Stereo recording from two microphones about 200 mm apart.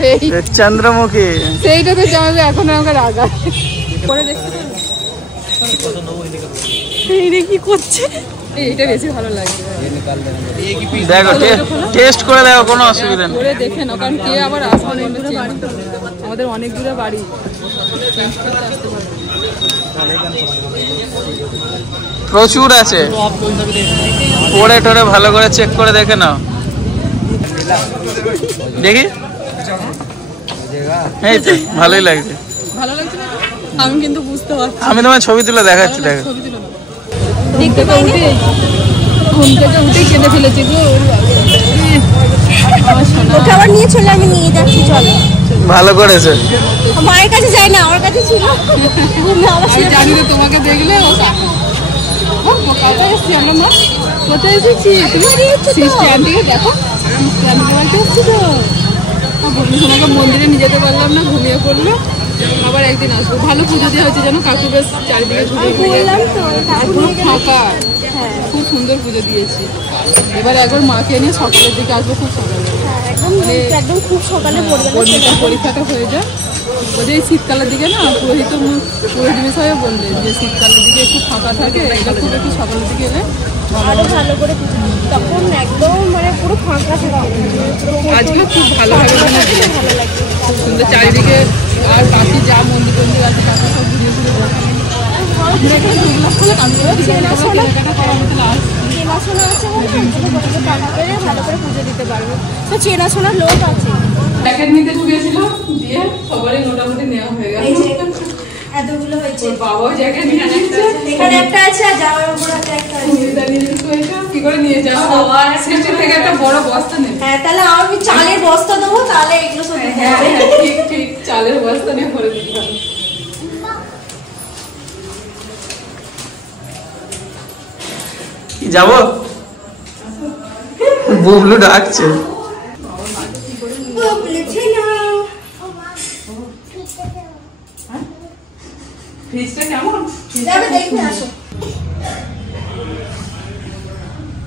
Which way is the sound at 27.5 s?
50° left (ahead or behind).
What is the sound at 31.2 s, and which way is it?
Speech, centre (ahead or behind).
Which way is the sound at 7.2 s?
Centre (ahead or behind).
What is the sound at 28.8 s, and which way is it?
Speech, 5° right (ahead or behind).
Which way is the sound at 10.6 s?
Centre (ahead or behind).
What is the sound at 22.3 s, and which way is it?
Speech, 20° left (ahead or behind).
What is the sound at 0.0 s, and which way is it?
Speech, centre (ahead or behind).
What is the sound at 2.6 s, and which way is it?
Speech, 20° right (ahead or behind).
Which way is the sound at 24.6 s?
5° left (ahead or behind).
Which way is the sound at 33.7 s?
Centre (ahead or behind).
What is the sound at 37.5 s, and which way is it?
Speech, centre (ahead or behind).